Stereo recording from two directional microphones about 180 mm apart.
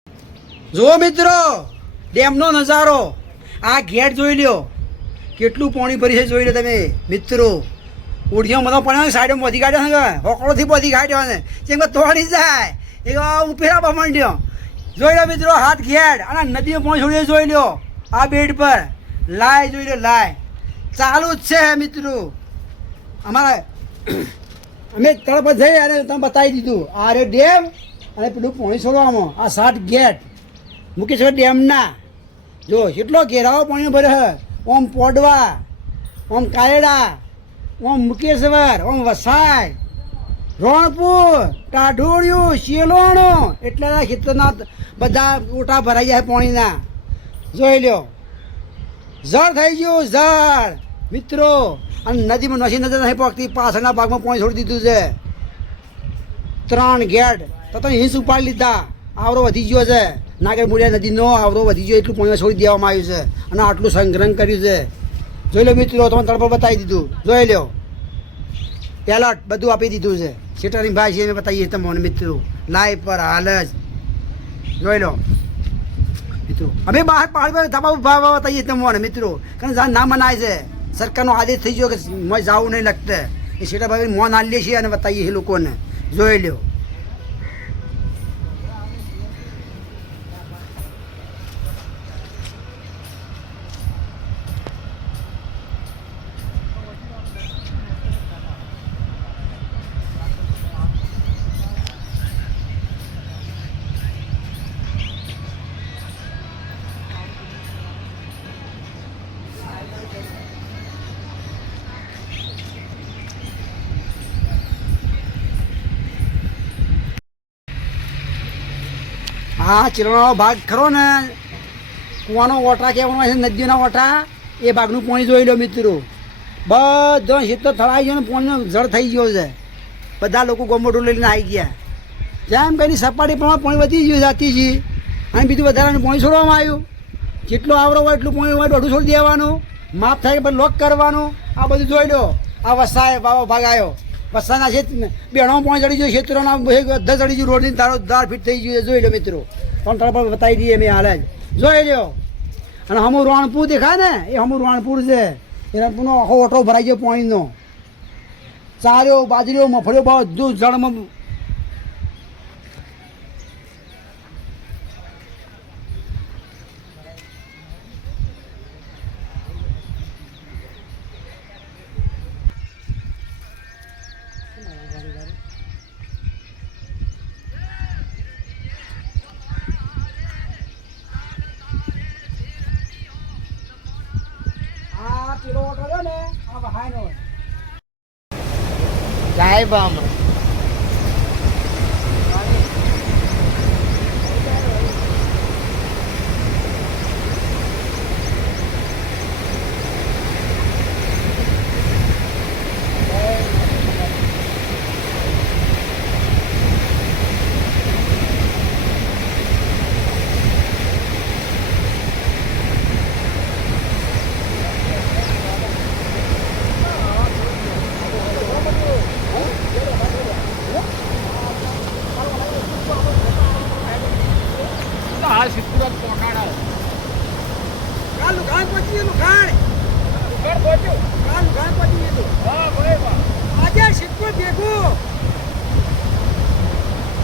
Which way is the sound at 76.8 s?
15° left (ahead or behind).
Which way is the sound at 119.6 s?
25° left (ahead or behind).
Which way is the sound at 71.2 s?
15° left (ahead or behind).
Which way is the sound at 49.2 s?
25° left (ahead or behind).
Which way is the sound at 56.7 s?
25° left (ahead or behind).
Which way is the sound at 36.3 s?
35° left (ahead or behind).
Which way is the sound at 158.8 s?
50° left (ahead or behind).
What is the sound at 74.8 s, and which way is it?
Speech, 5° right (ahead or behind).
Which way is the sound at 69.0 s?
20° left (ahead or behind).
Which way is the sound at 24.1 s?
30° left (ahead or behind).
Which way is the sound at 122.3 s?
25° left (ahead or behind).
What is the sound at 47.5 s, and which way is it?
Speech, 30° left (ahead or behind).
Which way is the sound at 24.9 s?
35° left (ahead or behind).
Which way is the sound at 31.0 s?
35° left (ahead or behind).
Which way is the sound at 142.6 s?
30° left (ahead or behind).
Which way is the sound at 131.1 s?
15° left (ahead or behind).